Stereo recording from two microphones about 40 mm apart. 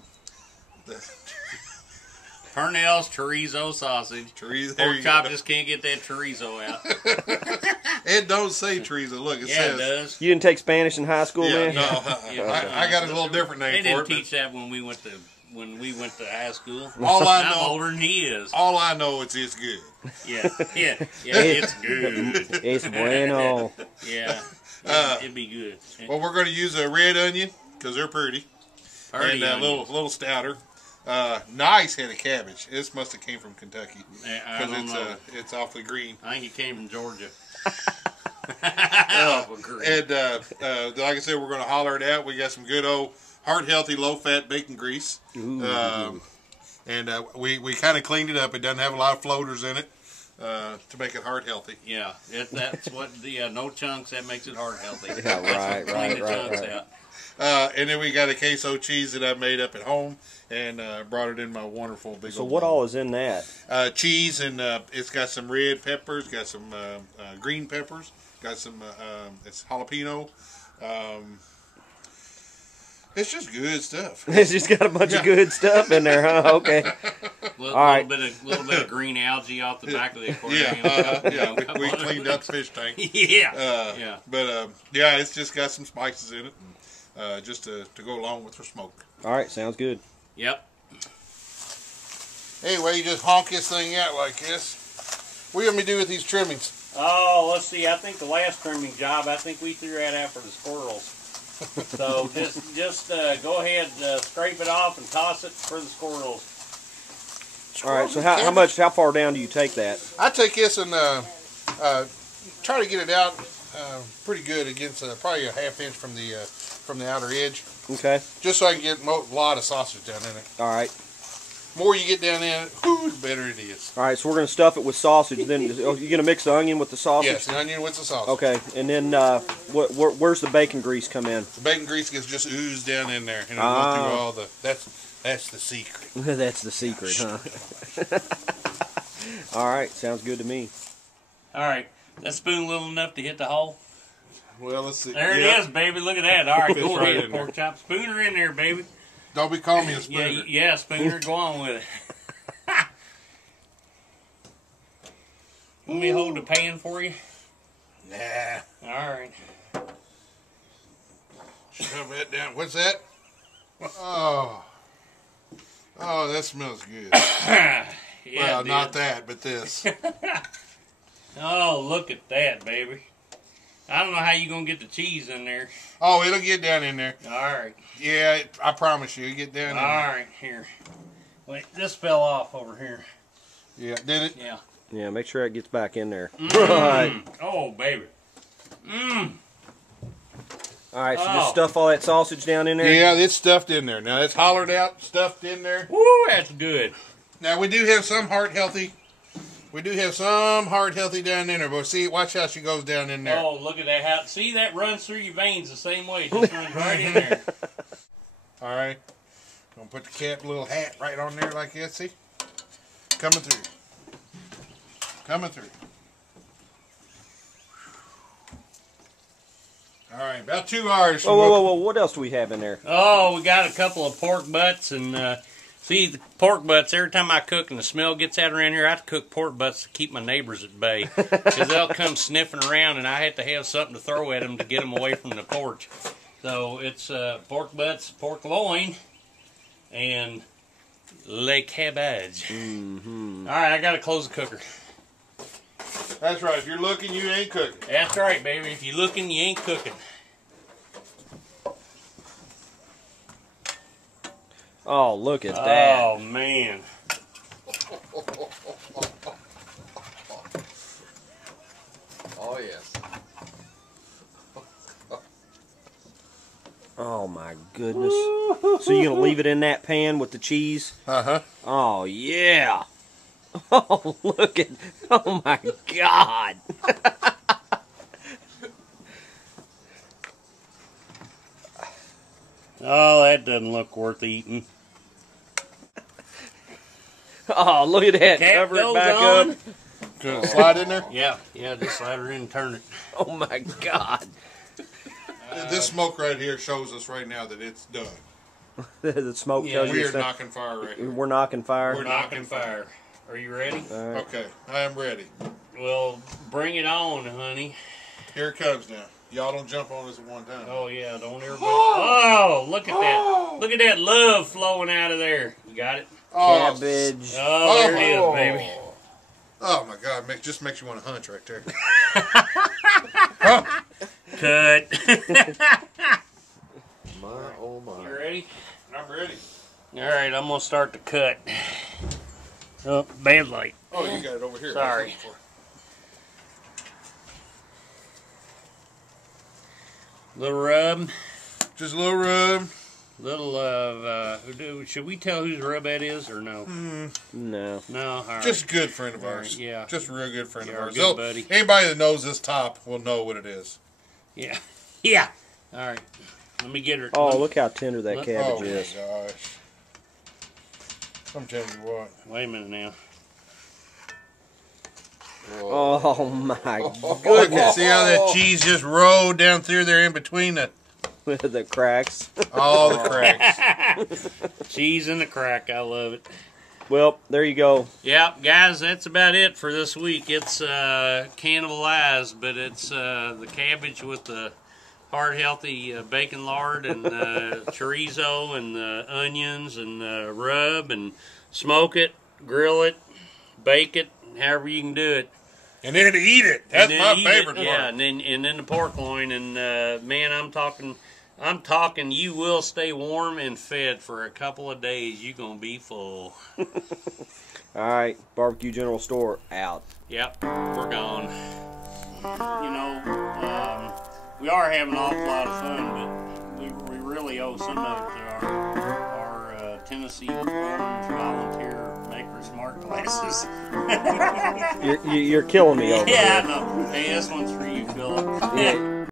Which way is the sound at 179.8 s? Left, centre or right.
Right.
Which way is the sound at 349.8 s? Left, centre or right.
Centre.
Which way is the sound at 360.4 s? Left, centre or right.
Left.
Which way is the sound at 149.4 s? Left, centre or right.
Centre.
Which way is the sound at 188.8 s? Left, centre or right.
Right.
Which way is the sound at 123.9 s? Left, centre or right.
Centre.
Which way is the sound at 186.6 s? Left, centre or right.
Right.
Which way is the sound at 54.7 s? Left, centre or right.
Centre.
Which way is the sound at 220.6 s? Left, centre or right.
Centre.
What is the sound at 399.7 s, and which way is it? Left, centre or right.
Speech, centre.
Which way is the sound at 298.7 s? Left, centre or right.
Right.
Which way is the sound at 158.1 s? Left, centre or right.
Centre.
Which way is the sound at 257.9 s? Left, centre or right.
Centre.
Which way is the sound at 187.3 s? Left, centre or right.
Right.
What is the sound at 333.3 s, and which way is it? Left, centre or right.
Speech, right.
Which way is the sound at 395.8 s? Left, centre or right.
Centre.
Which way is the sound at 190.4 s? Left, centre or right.
Centre.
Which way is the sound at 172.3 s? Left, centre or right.
Right.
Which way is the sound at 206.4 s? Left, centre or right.
Centre.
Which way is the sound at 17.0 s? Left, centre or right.
Right.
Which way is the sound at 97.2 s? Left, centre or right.
Left.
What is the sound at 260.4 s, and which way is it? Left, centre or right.
Vehicle, centre.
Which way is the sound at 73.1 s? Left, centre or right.
Centre.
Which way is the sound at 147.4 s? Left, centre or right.
Right.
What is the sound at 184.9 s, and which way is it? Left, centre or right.
Speech, centre.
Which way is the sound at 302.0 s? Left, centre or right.
Centre.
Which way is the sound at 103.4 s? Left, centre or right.
Left.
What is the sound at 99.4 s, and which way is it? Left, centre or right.
Speech, left.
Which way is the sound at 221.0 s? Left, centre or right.
Left.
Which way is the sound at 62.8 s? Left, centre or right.
Centre.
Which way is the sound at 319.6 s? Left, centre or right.
Centre.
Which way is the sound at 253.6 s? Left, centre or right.
Centre.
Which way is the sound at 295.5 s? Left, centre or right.
Centre.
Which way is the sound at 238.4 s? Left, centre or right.
Centre.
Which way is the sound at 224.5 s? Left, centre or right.
Right.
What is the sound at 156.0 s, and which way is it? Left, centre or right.
Speech, right.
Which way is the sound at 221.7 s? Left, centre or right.
Right.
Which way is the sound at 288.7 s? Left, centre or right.
Right.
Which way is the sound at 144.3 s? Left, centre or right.
Right.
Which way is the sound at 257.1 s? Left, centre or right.
Centre.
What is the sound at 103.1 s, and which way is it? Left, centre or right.
Speech, left.